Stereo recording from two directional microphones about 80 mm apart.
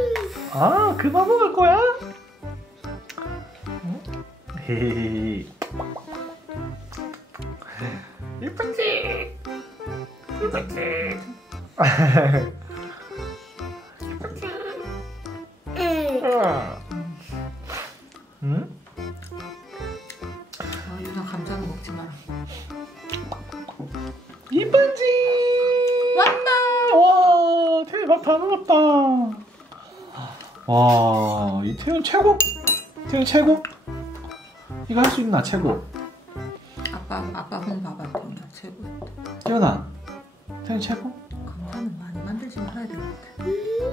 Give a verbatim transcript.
아, 그만 먹을 거야? 헤헤헤. 예쁜지? 예쁜지? 예쁜지? 응? 어, 유나 감자는 먹지 마라. 예쁜지? 왔다! 와, 태윤이 밥 다 먹었다. 와, 이 태윤 최고? 태윤 최고? 이거 할 수 있나, 최고? 아빠, 아빠 손 봐봐, 태윤아, 최고. 태윤아, 태윤 최고? 감자는 많이 만들지 말아야 될 것 같아.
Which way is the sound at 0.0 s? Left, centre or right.
Centre.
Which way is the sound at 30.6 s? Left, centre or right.
Right.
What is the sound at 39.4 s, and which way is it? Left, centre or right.
Speech, right.